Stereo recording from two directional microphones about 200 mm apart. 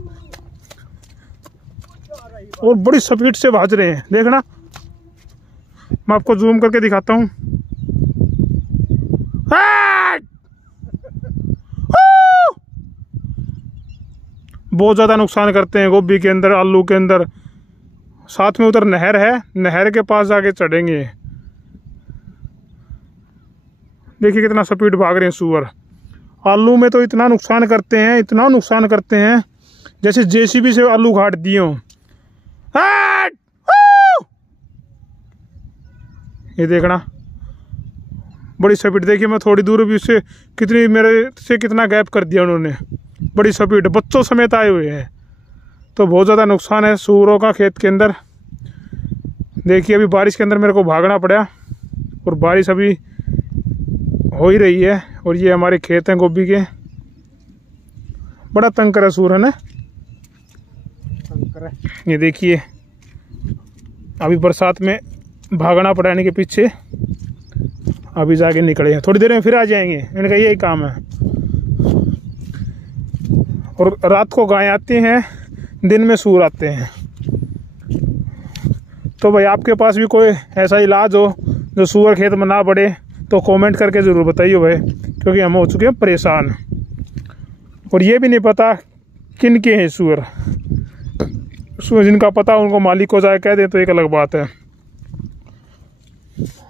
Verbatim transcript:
और बड़ी स्पीड से भाज रहे हैं, देखना मैं आपको जूम करके दिखाता हूँ। बहुत ज़्यादा नुकसान करते हैं गोभी के अंदर, आलू के अंदर। साथ में उधर नहर है, नहर के पास जाके चढ़ेंगे। देखिए कितना स्पीड भाग रहे हैं सूअर। आलू में तो इतना नुकसान करते हैं, इतना नुकसान करते हैं जैसे जेसीबी से आलू घाट दिए हों। ये देखना बड़ी स्पीड। देखिए मैं थोड़ी दूर भी उससे कितनी मेरे से कितना गैप कर दिया उन्होंने। बड़ी स्पीड, बच्चों समेत आए हुए हैं। तो बहुत ज़्यादा नुकसान है सूअरों का खेत के अंदर। देखिए अभी बारिश के अंदर मेरे को भागना पड़ा और बारिश अभी हो ही रही है। और ये हमारे खेत हैं गोभी के। बड़ा तंग कर है सूअर है ना। ये देखिए अभी बरसात में भागना पड़ा इनके पीछे। अभी जाके निकले हैं, थोड़ी देर में फिर आ जाएंगे, इनका यही काम है। और रात को गाय आती हैं, दिन में सूअर आते हैं। तो भाई आपके पास भी कोई ऐसा इलाज हो जो सूअर खेत में ना बढ़े तो कमेंट करके ज़रूर बताइए भाई, क्योंकि हम हो चुके हैं परेशान। और ये भी नहीं पता किन के हैं सूअर। जिनका पता उनको मालिक को जाए कह दे तो एक अलग बात है।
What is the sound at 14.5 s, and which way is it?
Speech, centre (ahead or behind).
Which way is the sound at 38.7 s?
Centre (ahead or behind).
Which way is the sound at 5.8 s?
5° left (ahead or behind).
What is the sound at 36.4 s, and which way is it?
Speech, centre (ahead or behind).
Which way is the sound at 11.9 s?
5° left (ahead or behind).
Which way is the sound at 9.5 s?
Centre (ahead or behind).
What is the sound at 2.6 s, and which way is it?
Speech, 15° right (ahead or behind).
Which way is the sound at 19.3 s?
Centre (ahead or behind).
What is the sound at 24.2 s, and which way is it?
Speech, 5° left (ahead or behind).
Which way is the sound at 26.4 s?
15° right (ahead or behind).